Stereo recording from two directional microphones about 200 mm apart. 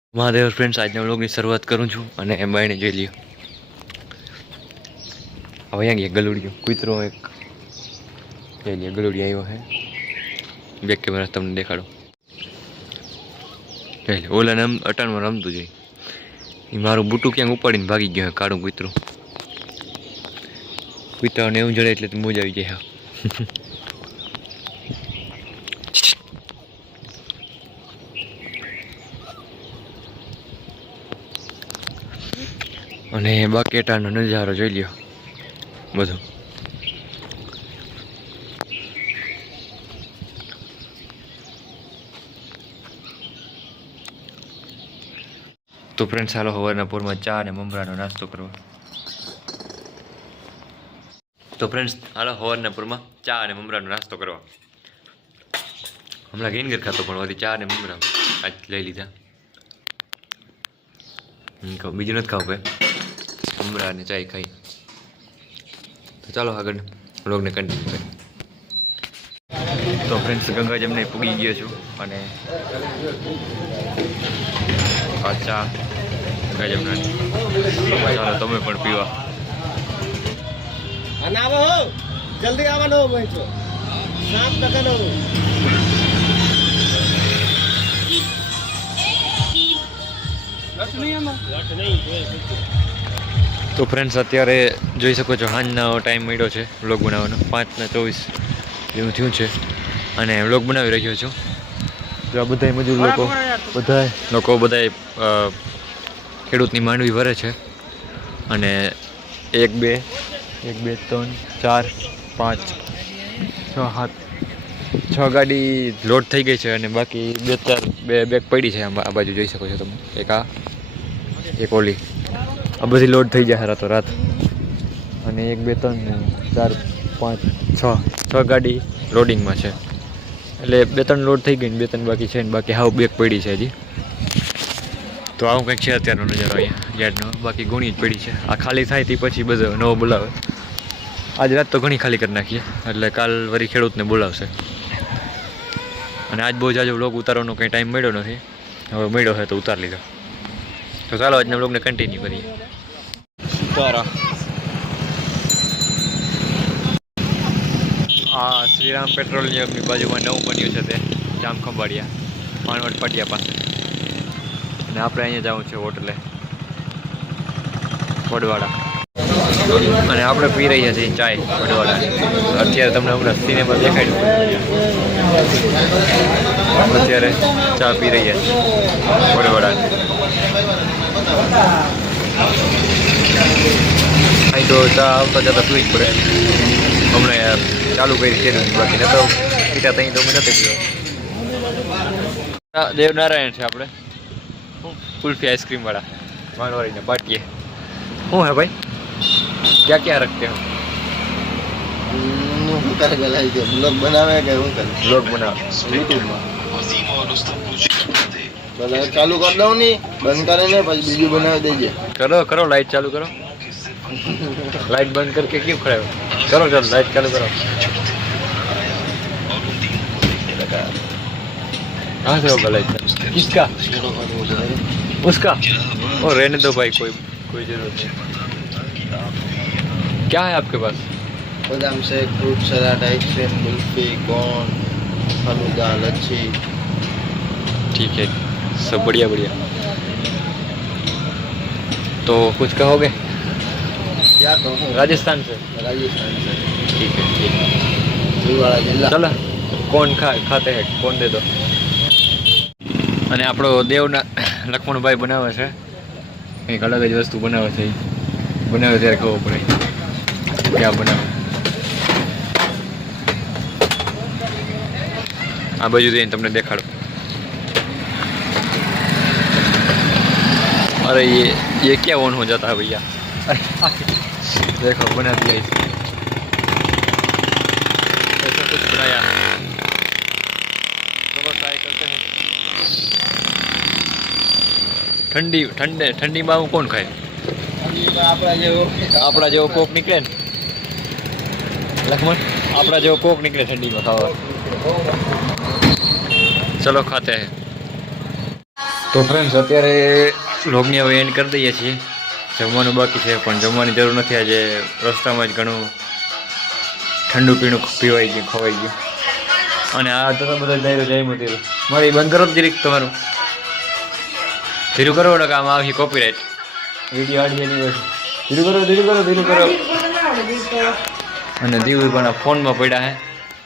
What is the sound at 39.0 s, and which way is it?
Bird, 25° right (ahead or behind).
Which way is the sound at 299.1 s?
10° right (ahead or behind).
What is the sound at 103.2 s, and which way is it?
Speech, 15° right (ahead or behind).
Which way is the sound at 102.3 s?
10° right (ahead or behind).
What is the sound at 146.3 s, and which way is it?
Speech, centre (ahead or behind).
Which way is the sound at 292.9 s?
35° left (ahead or behind).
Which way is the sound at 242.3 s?
Centre (ahead or behind).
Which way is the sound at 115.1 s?
10° right (ahead or behind).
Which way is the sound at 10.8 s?
5° left (ahead or behind).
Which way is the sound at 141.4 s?
5° right (ahead or behind).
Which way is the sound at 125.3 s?
15° left (ahead or behind).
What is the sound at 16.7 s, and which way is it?
Speech, 10° right (ahead or behind).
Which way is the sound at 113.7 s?
10° left (ahead or behind).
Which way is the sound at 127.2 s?
15° left (ahead or behind).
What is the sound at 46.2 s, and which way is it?
Speech, centre (ahead or behind).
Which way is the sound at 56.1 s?
5° right (ahead or behind).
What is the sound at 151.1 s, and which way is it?
Speech, 5° right (ahead or behind).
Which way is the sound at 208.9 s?
25° right (ahead or behind).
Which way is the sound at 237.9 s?
Centre (ahead or behind).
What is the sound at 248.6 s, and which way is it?
Speech, 30° right (ahead or behind).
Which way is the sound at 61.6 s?
5° right (ahead or behind).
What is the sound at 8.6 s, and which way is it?
Speech, centre (ahead or behind).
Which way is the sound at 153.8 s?
30° right (ahead or behind).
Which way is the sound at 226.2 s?
Centre (ahead or behind).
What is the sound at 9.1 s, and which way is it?
Speech, 15° left (ahead or behind).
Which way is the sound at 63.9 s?
5° right (ahead or behind).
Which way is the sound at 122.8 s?
Centre (ahead or behind).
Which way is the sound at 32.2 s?
5° left (ahead or behind).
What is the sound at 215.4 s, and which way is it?
Speech, centre (ahead or behind).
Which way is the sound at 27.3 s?
5° right (ahead or behind).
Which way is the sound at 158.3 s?
15° right (ahead or behind).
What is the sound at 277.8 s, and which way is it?
Jackhammer, 40° left (ahead or behind).